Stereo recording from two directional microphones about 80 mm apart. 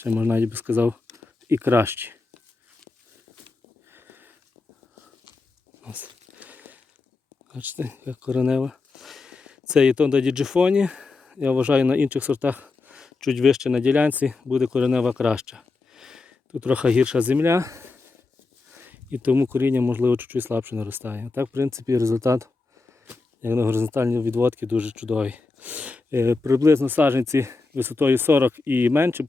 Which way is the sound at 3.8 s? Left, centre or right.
Right.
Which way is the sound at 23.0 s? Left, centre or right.
Right.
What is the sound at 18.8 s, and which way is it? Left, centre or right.
Speech, right.